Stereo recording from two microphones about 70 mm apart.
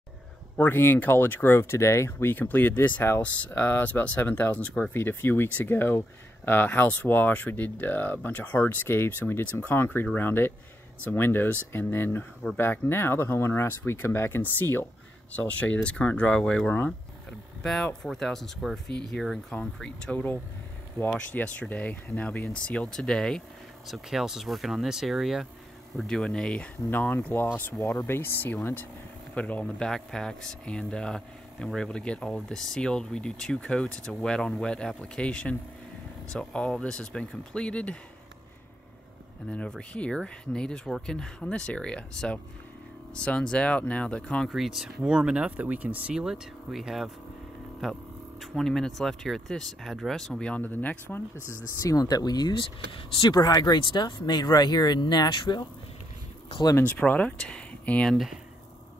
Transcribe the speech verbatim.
Working in College Grove today, we completed this house. Uh, it's about seven thousand square feet a few weeks ago. Uh, house wash, we did uh, a bunch of hardscapes and we did some concrete around it, some windows, and then we're back now. The homeowner asked if we come back and seal. So I'll show you this current driveway we're on. Got about four thousand square feet here in concrete total. Washed yesterday and now being sealed today. So Kels is working on this area. We're doing a non-gloss water-based sealant. Put it all in the backpacks, and uh, then we're able to get all of this sealed. We do two coats. It's a wet on wet application. So all of this has been completed. And then over here, Nate is working on this area. So sun's out now. The concrete's warm enough that we can seal it. We have about twenty minutes left here at this address. We'll be on to the next one. This is the sealant that we use. Super high grade stuff made right here in Nashville. Clemens product. And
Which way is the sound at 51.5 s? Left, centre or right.
Left.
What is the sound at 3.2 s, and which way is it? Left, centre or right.
Speech, left.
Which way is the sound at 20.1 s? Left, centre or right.
Left.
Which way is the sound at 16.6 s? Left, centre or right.
Left.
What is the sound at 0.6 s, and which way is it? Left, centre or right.
Speech, left.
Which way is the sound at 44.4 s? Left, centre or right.
Centre.